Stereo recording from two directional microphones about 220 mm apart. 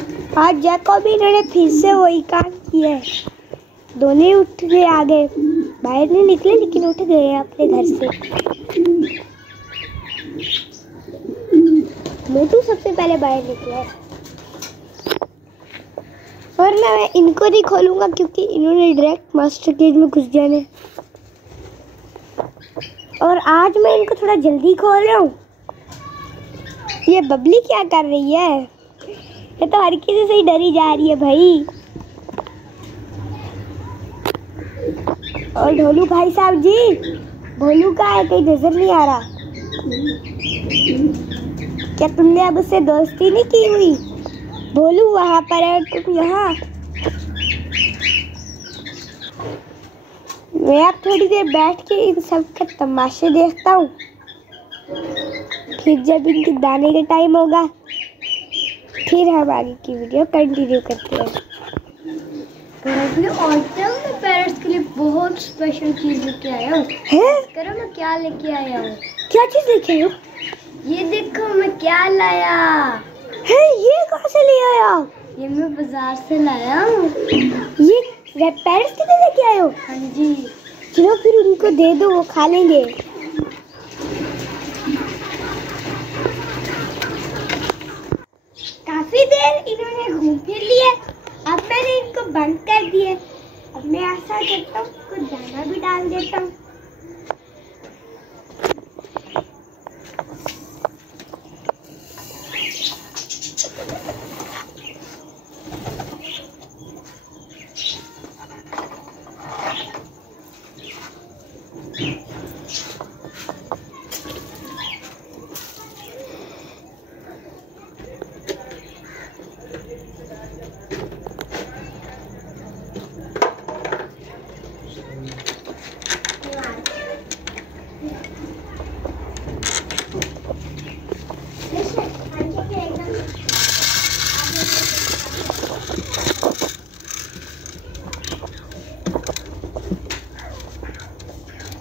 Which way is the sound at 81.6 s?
15° right (ahead or behind).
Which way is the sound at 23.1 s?
5° right (ahead or behind).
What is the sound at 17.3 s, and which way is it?
Speech, 10° left (ahead or behind).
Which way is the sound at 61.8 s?
25° left (ahead or behind).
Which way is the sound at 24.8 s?
15° left (ahead or behind).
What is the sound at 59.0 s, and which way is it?
A woman's voice, 10° right (ahead or behind).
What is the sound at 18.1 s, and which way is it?
A child's voice, centre (ahead or behind).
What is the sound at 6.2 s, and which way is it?
A child's voice, 5° right (ahead or behind).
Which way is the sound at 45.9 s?
Centre (ahead or behind).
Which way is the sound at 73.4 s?
5° right (ahead or behind).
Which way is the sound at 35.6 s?
5° left (ahead or behind).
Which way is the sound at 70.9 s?
5° right (ahead or behind).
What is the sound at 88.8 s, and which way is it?
A child's voice, 5° left (ahead or behind).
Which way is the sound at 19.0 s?
10° right (ahead or behind).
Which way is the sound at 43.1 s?
10° right (ahead or behind).